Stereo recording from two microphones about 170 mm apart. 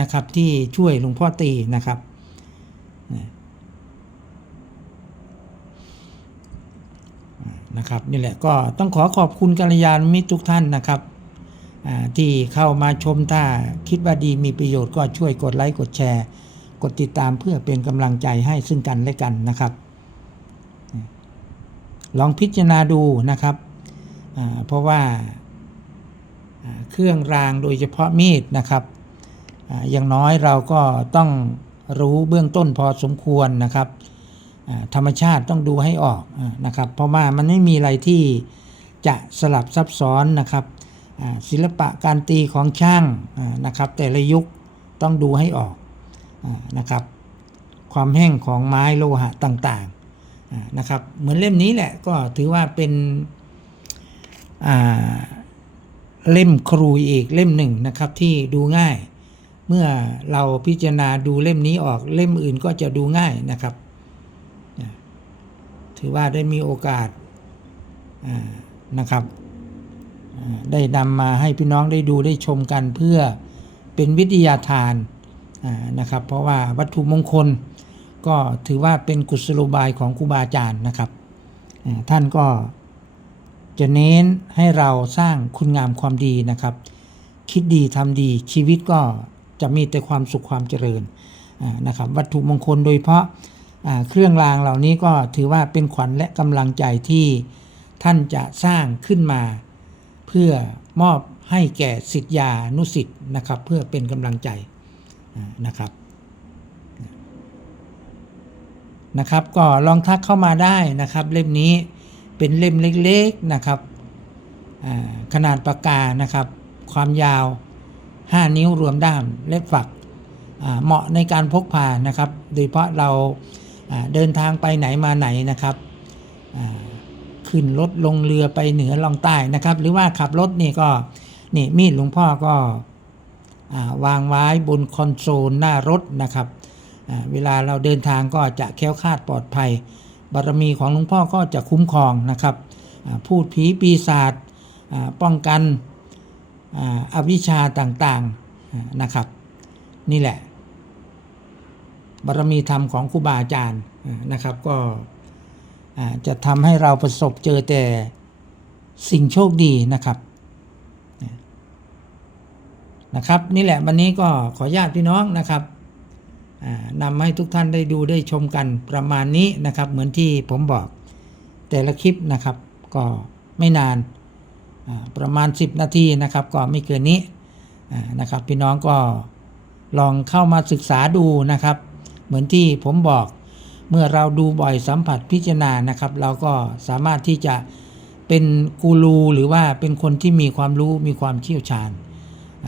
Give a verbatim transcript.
นะครับที่ช่วยหลวงพ่อตีนะครับนะครับนี่แหละก็ต้องขอขอบคุณกัลยาณมิตรทุกท่านนะครับที่เข้ามาชมถ้าคิดว่าดีมีประโยชน์ก็ช่วยกดไลค์กดแชร์กดติดตามเพื่อเป็นกำลังใจให้ซึ่งกันและกันนะครับลองพิจารณาดูนะครับเพราะว่าเครื่องรางโดยเฉพาะมีดนะครับอย่างน้อยเราก็ต้องรู้เบื้องต้นพอสมควรนะครับธรรมชาติต้องดูให้ออกนะครับเพราะว่ามันไม่มีอะไรที่จะสลับซับซ้อนนะครับศิลปะการตีของช่างนะครับแต่ละยุคต้องดูให้ออกนะครับความแห้งของไม้โลหะต่างๆนะครับเหมือนเล่มนี้แหละก็ถือว่าเป็นเล่มครูอีกเล่มหนึ่งนะครับที่ดูง่ายเมื่อเราพิจารณาดูเล่มนี้ออกเล่มอื่นก็จะดูง่ายนะครับถือว่าได้มีโอกาสนะครับได้นำมาให้พี่น้องได้ดูได้ชมกันเพื่อเป็นวิทยาทานนะครับเพราะว่าวัตถุมงคลก็ถือว่าเป็นกุศโลบายของครูบาอาจารย์นะครับท่านก็จะเน้นให้เราสร้างคุณงามความดีนะครับคิดดีทำดีชีวิตก็จะมีแต่ความสุขความเจริญนะครับวัตถุมงคลโดยเฉพาะเครื่องรางเหล่านี้ก็ถือว่าเป็นขวัญและกำลังใจที่ท่านจะสร้างขึ้นมาเพื่อมอบให้แก่ศิษยานุศิษย์นะครับเพื่อเป็นกำลังใจนะครับนะครับก็ลองทักเข้ามาได้นะครับเล่มนี้เป็นเล่มเล็กๆนะครับขนาดปากกานะครับความยาวห้านิ้วรวมด้ามและฝักเหมาะในการพกพานะครับโดยเฉพาะเราเดินทางไปไหนมาไหนนะครับขึ้นรถลงเรือไปเหนือล่องใต้นะครับหรือว่าขับรถนี่ก็นี่มีดหลวงพ่อก็วางไว้บนคอนโซลหน้ารถนะครับเวลาเราเดินทางก็จะแคล้วคลาดปลอดภัยบารมีของหลวงพ่อก็จะคุ้มครองนะครับพูดผีปีศาจป้องกันอวิชชาต่างๆนะครับนี่แหละบารมีธรรมของครูบาอาจารย์นะครับก็จะทำให้เราประสบเจอแต่สิ่งโชคดีนะครับนะครับนี่แหละวันนี้ก็ขออนุญาตพี่น้องนะครับนำให้ทุกท่านได้ดูได้ชมกันประมาณนี้นะครับเหมือนที่ผมบอกแต่ละคลิปนะครับก็ไม่นานประมาณสิบนาทีนะครับก็ไม่เกินนี้นะครับพี่น้องก็ลองเข้ามาศึกษาดูนะครับเหมือนที่ผมบอกเมื่อเราดูบ่อยสัมผัสพิจารณานะครับเราก็สามารถที่จะเป็นกูรูหรือว่าเป็นคนที่มีความรู้มีความเชี่ยวชาญ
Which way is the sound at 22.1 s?
30° right (ahead or behind).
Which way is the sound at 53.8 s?
45° right (ahead or behind).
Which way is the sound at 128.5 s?
35° right (ahead or behind).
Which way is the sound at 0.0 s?
35° right (ahead or behind).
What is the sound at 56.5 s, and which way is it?
Speech, 35° right (ahead or behind).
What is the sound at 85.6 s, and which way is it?
Speech, 30° right (ahead or behind).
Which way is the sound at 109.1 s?
40° right (ahead or behind).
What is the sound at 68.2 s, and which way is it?
Speech, 40° right (ahead or behind).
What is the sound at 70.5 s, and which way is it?
Speech, 30° right (ahead or behind).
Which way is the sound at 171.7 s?
35° right (ahead or behind).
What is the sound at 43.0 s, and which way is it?
Speech, 25° right (ahead or behind).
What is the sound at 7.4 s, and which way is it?
Speech, 35° right (ahead or behind).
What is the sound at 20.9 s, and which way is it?
Speech, 35° right (ahead or behind).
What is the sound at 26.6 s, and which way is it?
A man's voice, 40° right (ahead or behind).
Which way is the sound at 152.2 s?
35° right (ahead or behind).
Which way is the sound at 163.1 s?
35° right (ahead or behind).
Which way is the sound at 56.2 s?
45° right (ahead or behind).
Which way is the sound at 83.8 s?
30° right (ahead or behind).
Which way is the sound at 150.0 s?
35° right (ahead or behind).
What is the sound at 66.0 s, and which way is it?
Speech, 40° right (ahead or behind).